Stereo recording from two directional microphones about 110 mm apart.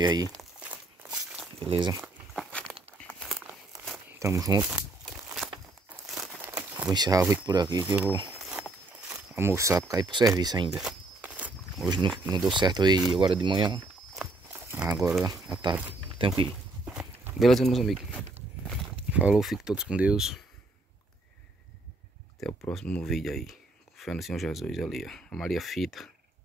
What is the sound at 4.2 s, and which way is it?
Speech, 30° right (ahead or behind).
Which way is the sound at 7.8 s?
15° right (ahead or behind).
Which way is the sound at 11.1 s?
15° right (ahead or behind).